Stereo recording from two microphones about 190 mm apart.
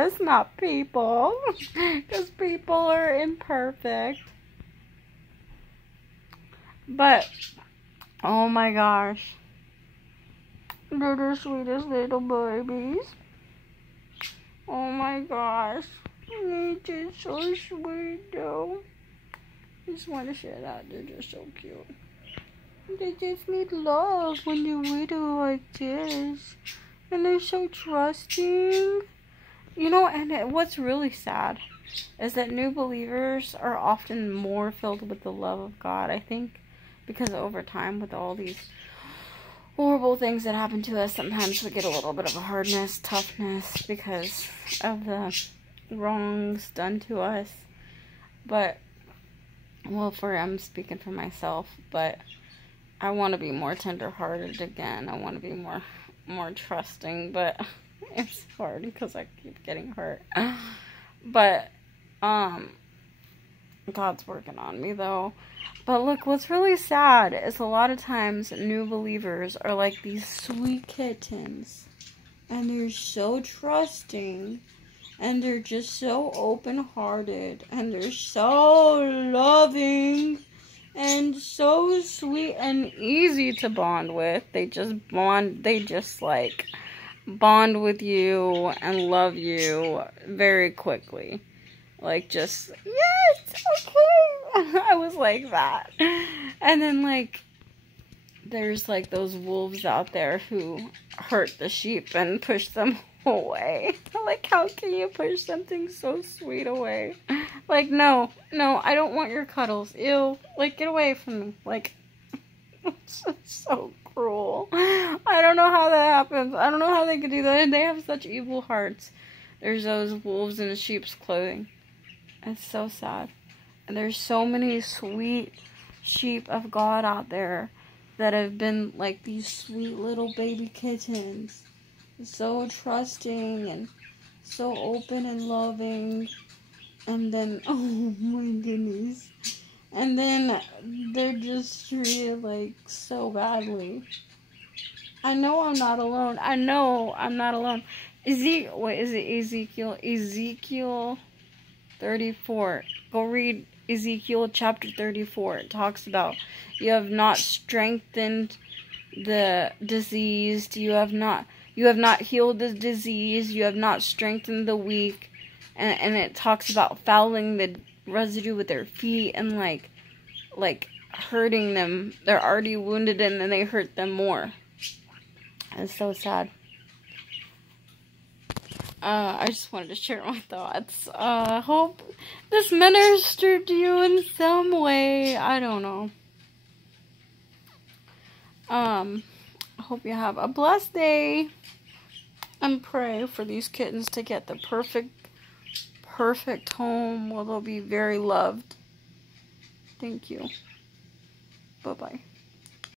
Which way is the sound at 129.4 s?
35° left (ahead or behind).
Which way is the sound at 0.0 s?
15° right (ahead or behind).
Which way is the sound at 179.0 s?
5° right (ahead or behind).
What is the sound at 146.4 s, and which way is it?
Speech, 5° right (ahead or behind).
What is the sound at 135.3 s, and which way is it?
Speech, 35° left (ahead or behind).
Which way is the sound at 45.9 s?
15° right (ahead or behind).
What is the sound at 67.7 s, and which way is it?
Speech, 15° right (ahead or behind).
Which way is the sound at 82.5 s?
20° left (ahead or behind).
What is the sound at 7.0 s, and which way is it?
Speech, 15° right (ahead or behind).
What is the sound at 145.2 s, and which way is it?
Speech, 35° left (ahead or behind).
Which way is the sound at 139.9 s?
35° left (ahead or behind).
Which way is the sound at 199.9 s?
5° right (ahead or behind).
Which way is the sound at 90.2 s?
10° right (ahead or behind).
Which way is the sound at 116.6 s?
15° right (ahead or behind).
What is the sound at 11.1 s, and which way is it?
Speech, 10° left (ahead or behind).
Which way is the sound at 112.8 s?
15° right (ahead or behind).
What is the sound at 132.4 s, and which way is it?
Speech, 35° left (ahead or behind).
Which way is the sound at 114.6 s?
15° right (ahead or behind).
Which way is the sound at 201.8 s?
Centre (ahead or behind).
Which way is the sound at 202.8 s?
5° right (ahead or behind).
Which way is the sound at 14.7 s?
10° right (ahead or behind).